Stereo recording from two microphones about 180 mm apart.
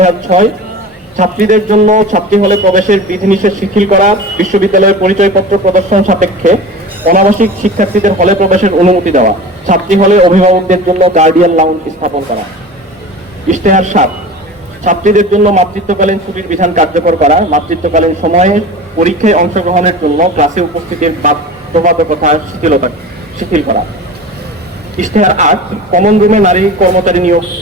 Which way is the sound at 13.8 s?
40° right (ahead or behind).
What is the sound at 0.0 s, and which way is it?
A man's voice, 40° right (ahead or behind).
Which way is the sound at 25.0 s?
45° right (ahead or behind).